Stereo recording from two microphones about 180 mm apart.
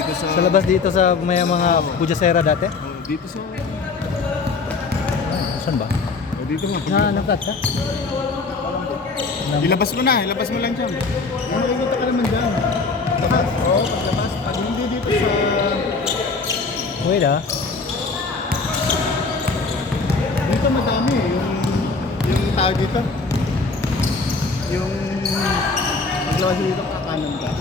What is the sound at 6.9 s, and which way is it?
Speech, 60° left (ahead or behind).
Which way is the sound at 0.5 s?
45° left (ahead or behind).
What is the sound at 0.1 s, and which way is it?
Speech, 65° left (ahead or behind).